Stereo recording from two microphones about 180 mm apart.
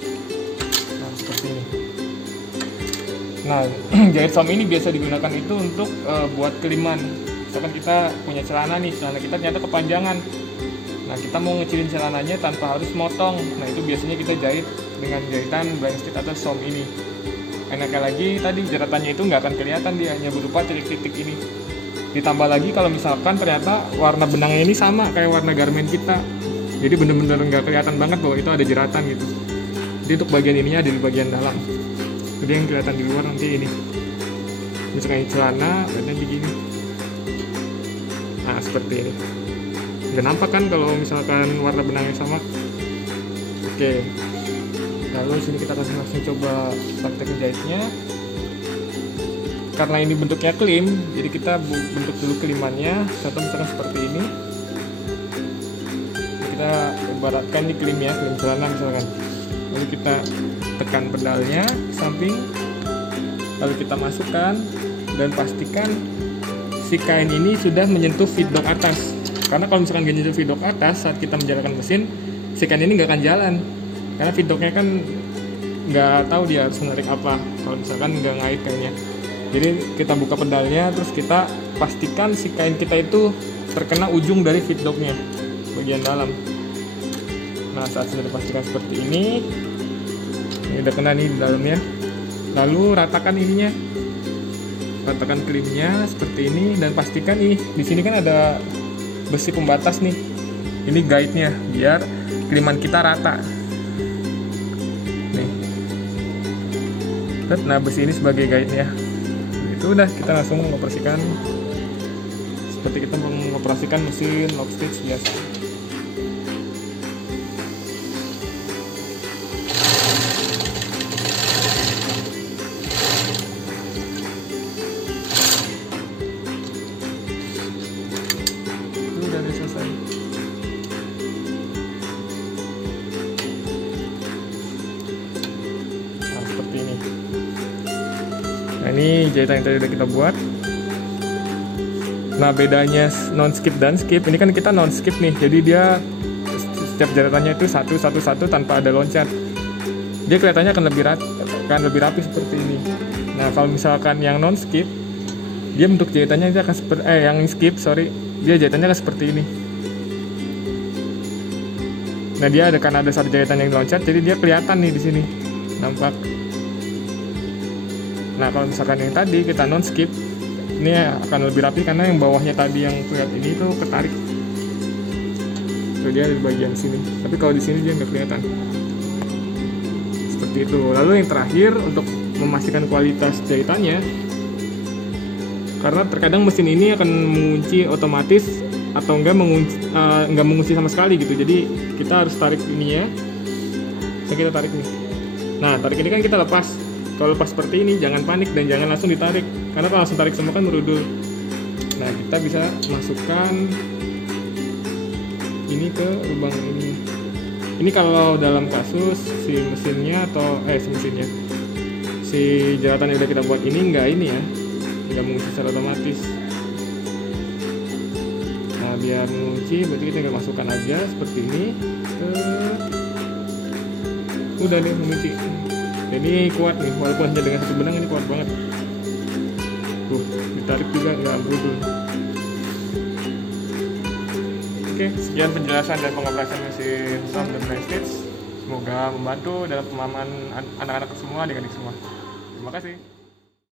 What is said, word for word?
Nah, seperti ini. Nah, jahit som ini biasa digunakan itu untuk uh, buat keliman. Misalkan kita punya celana nih, celana kita ternyata kepanjangan. Nah, kita mau ngecilin celananya tanpa harus motong. Nah, itu biasanya kita jahit dengan jahitan blind stitch atau som ini. Enaknya lagi tadi jaratannya itu nggak akan kelihatan, dia hanya berupa titik-titik ini. Ditambah lagi kalau misalkan ternyata warna benangnya ini sama kayak warna garment kita, jadi bener-bener nggak kelihatan banget bahwa itu ada jeratan gitu. Jadi untuk bagian ininya ada di bagian dalam, jadi yang kelihatan di luar nanti ini. Misalnya celana, dan begini. Nah, seperti ini. Nggak nampak kan kalau misalkan warna benangnya sama. Oke, lalu sini kita akan langsung coba praktek jahitnya. Karena ini bentuknya klim, jadi kita bentuk dulu kelimannya. Contoh misalkan seperti ini. Kita ibaratkan di klimnya, klim celana misalkan. Lalu kita tekan pedalnya ke samping, lalu kita masukkan dan pastikan si kain ini sudah menyentuh feedback atas. Karena kalau misalkan gak menyentuh feedback atas saat kita menjalankan mesin, si kain ini nggak akan jalan. Karena feedbacknya kan nggak tahu dia harus menarik apa kalau misalkan nggak ngait kainnya. Jadi kita buka pedalnya, terus kita pastikan si kain kita itu terkena ujung dari feedbacknya bagian dalam. Nah, saat sudah dipastikan seperti ini, ini udah kena nih di dalamnya. Lalu ratakan ininya, ratakan klimnya seperti ini, dan pastikan nih di sini kan ada besi pembatas nih. Ini guide-nya biar keliman kita rata. Nih, nah besi ini sebagai guide-nya. Itu udah, kita langsung mengoperasikan seperti kita mengoperasikan mesin lock stitch biasa. Itu udah selesai. Nah, seperti ini. Nah, ini jahitan yang tadi udah kita buat. Nah, bedanya non skip dan skip, ini kan kita non skip nih, jadi dia setiap jaratannya itu satu satu satu tanpa ada loncat. Dia kelihatannya akan lebih rapi, akan lebih rapi seperti ini. Nah, kalau misalkan yang non skip, dia bentuk jahitannya itu akan seperti eh yang skip sorry, dia jahitannya akan seperti ini. Nah, dia ada karena ada satu jahitan yang loncat, jadi dia kelihatan nih di sini, nampak. Nah, kalau misalkan yang tadi kita non skip, ini akan lebih rapi karena yang bawahnya tadi yang lihat ini tuh ketarik. Tuh, dia ada di bagian sini. Tapi kalau di sini dia nggak kelihatan. Seperti itu. Lalu yang terakhir untuk memastikan kualitas jahitannya, karena terkadang mesin ini akan mengunci otomatis atau enggak mengunci, uh, enggak mengunci sama sekali gitu. Jadi kita harus tarik ini ya. So, kita tarik nih. Nah, tarik ini kan kita lepas. Kalau lepas seperti ini, jangan panik dan jangan langsung ditarik, karena kalau langsung tarik semua kan merudul. Nah, kita bisa masukkan ini ke lubang ini. Ini kalau dalam kasus si mesinnya atau eh si mesinnya, si jeratan yang udah kita buat ini nggak ini ya, nggak mengunci secara otomatis. Nah, biar mengunci, berarti kita tinggal masukkan aja seperti ini. Uh, udah deh mengunci. Ini kuat nih, walaupun hanya dengan satu benang ini kuat banget. Tuh, ditarik juga nggak ambruk. Oke, sekian penjelasan dan pengoperasian mesin som dan blind stitch. Semoga membantu dalam pemahaman anak-anak semua, adik-adik semua. Terima kasih.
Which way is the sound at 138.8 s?
55° left (ahead or behind).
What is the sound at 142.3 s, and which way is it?
Speech, 60° left (ahead or behind).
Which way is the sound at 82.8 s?
30° left (ahead or behind).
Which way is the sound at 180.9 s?
70° left (ahead or behind).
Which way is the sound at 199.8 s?
50° left (ahead or behind).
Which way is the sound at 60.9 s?
60° left (ahead or behind).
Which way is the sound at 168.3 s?
50° left (ahead or behind).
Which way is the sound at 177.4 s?
65° left (ahead or behind).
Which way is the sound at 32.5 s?
55° left (ahead or behind).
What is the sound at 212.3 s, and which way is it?
Speech, 45° left (ahead or behind).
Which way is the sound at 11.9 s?
35° left (ahead or behind).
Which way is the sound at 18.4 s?
35° left (ahead or behind).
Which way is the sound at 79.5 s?
35° left (ahead or behind).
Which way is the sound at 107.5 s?
65° left (ahead or behind).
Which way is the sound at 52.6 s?
35° left (ahead or behind).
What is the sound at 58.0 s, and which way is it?
Speech, 40° left (ahead or behind).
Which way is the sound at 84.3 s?
35° left (ahead or behind).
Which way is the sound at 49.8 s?
40° left (ahead or behind).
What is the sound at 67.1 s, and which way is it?
Speech, 50° left (ahead or behind).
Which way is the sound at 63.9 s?
35° left (ahead or behind).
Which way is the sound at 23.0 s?
35° left (ahead or behind).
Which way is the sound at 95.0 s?
65° left (ahead or behind).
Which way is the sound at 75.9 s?
50° left (ahead or behind).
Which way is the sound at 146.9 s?
60° left (ahead or behind).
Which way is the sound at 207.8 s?
45° left (ahead or behind).